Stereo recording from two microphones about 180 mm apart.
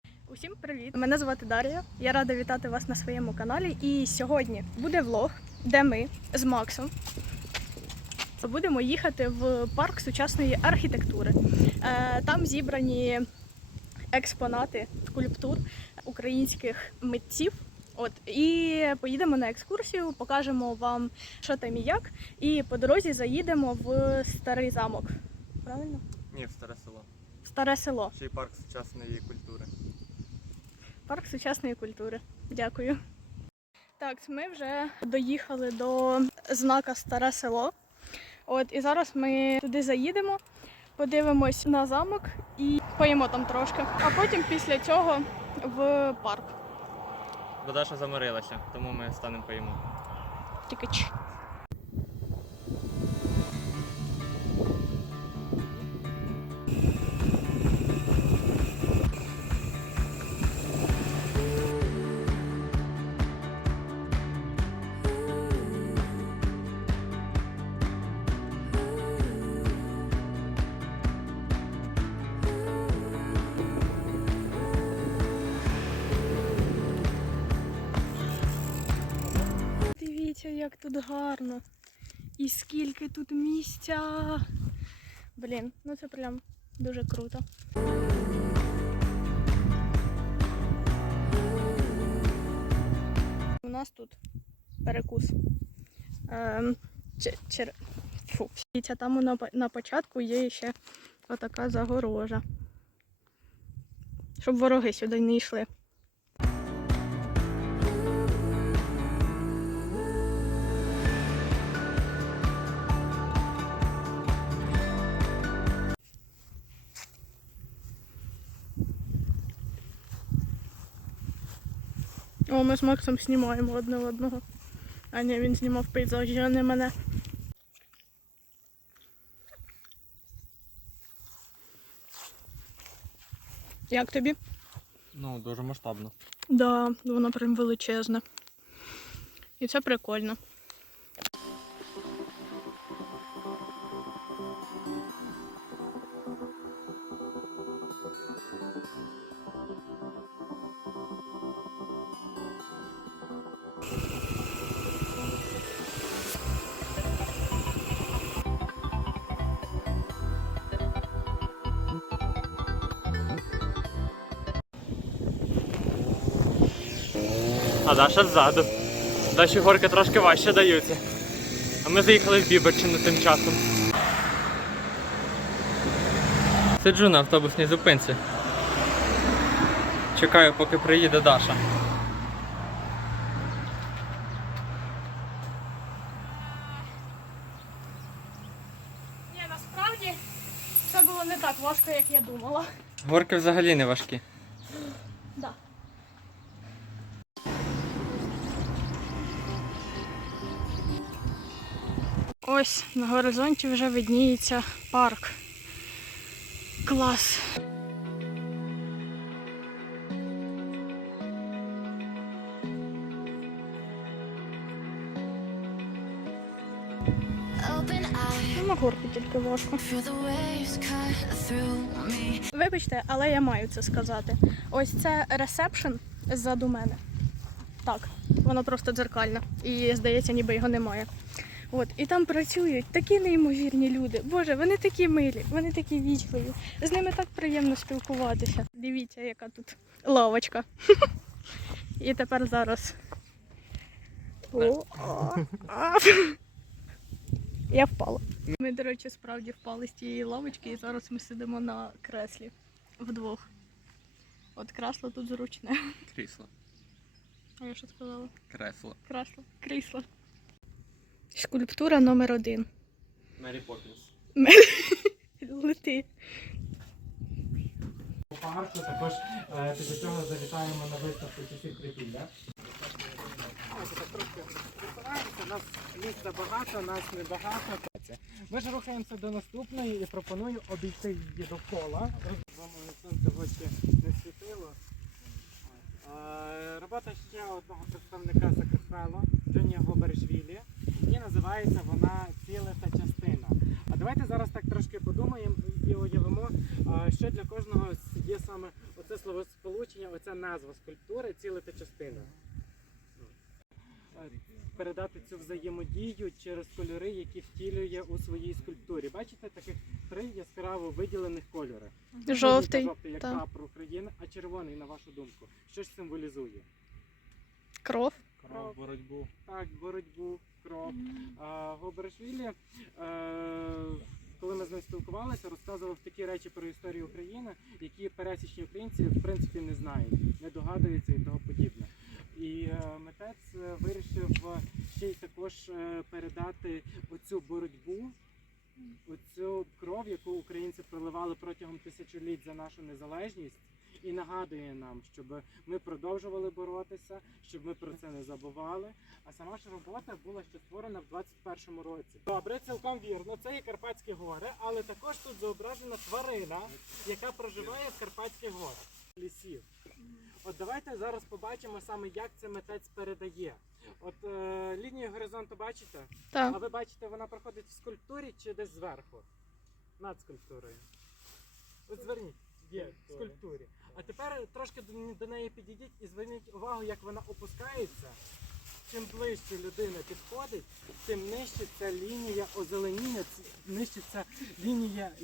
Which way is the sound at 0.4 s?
5° right (ahead or behind).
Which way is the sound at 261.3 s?
5° right (ahead or behind).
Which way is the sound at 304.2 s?
Centre (ahead or behind).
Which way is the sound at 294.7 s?
5° right (ahead or behind).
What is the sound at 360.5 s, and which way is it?
Speech, 20° right (ahead or behind).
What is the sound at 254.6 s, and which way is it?
Speech, 15° right (ahead or behind).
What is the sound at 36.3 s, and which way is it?
Speech, 20° right (ahead or behind).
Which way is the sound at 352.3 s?
35° right (ahead or behind).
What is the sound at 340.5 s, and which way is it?
Speech, 5° left (ahead or behind).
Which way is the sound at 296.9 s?
Centre (ahead or behind).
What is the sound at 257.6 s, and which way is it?
Speech, 10° right (ahead or behind).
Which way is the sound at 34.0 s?
5° left (ahead or behind).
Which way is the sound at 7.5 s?
Centre (ahead or behind).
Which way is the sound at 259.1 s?
10° right (ahead or behind).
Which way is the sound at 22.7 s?
10° left (ahead or behind).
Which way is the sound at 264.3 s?
5° right (ahead or behind).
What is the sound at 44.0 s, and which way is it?
Speech, 50° right (ahead or behind).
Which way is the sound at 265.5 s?
5° left (ahead or behind).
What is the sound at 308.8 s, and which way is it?
Speech, 5° left (ahead or behind).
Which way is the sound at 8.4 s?
10° left (ahead or behind).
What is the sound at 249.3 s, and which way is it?
Speech, 10° right (ahead or behind).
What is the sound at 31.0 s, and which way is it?
Speech, 10° left (ahead or behind).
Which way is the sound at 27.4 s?
10° left (ahead or behind).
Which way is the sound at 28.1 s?
15° right (ahead or behind).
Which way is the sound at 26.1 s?
15° right (ahead or behind).